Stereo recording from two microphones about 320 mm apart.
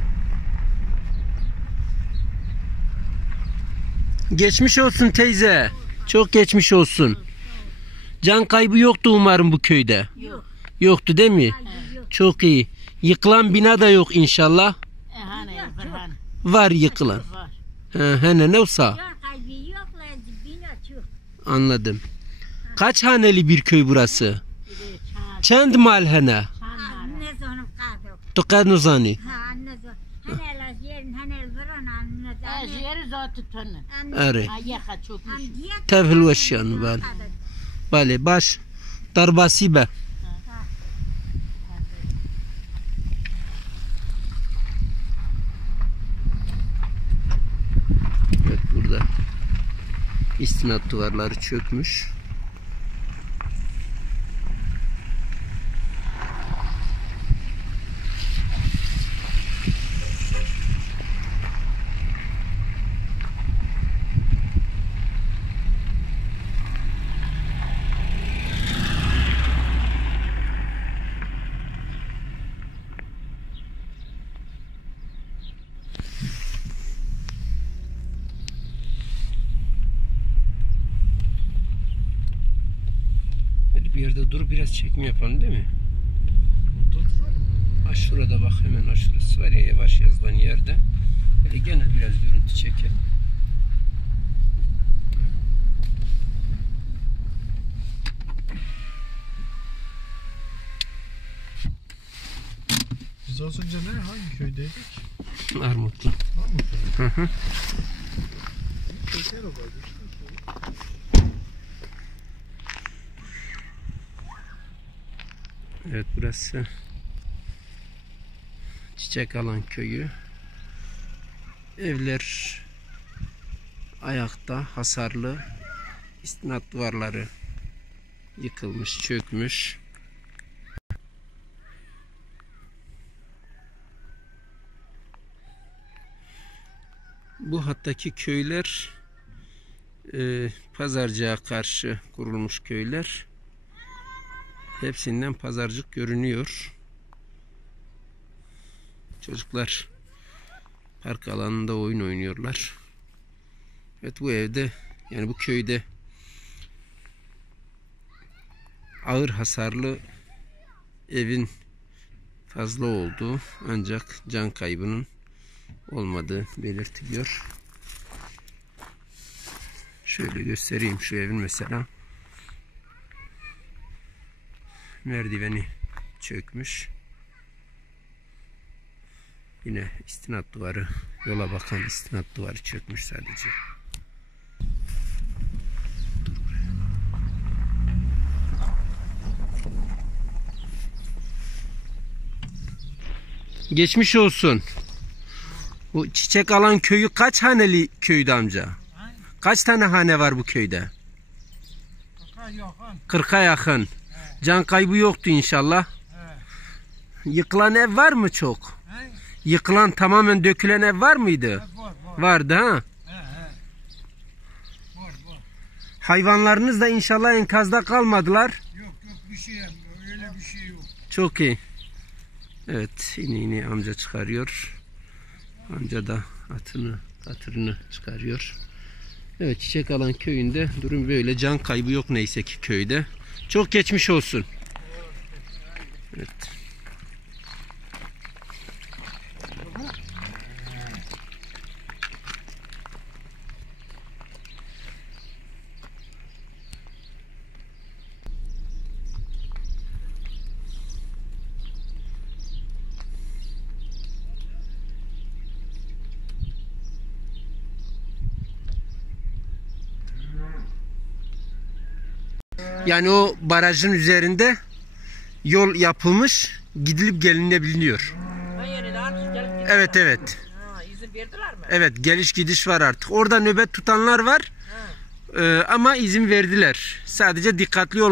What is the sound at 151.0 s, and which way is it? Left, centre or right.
Speech, centre.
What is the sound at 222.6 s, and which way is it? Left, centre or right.
Speech, centre.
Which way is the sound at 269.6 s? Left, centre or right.
Centre.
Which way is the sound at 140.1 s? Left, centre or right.
Centre.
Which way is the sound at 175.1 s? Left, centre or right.
Centre.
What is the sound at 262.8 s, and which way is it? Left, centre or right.
Speech, centre.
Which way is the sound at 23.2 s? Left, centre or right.
Centre.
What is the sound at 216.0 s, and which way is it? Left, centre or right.
A man's voice, centre.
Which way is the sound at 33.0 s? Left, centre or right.
Centre.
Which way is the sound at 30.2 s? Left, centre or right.
Centre.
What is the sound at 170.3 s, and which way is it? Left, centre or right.
Speech, centre.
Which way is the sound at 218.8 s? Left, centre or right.
Right.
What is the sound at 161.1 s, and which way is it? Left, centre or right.
Speech, centre.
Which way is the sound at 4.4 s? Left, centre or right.
Centre.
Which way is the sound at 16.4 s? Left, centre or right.
Centre.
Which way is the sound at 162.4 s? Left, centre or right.
Centre.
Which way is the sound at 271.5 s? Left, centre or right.
Centre.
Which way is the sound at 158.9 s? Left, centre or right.
Centre.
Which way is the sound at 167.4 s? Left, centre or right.
Centre.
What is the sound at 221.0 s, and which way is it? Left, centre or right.
Speech, centre.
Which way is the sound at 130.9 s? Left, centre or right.
Centre.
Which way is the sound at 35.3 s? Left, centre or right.
Centre.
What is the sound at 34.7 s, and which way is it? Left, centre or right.
Speech, centre.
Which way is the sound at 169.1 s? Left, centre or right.
Centre.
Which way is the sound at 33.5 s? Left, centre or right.
Centre.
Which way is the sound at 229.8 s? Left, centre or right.
Centre.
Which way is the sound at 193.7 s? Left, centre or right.
Centre.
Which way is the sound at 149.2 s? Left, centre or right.
Centre.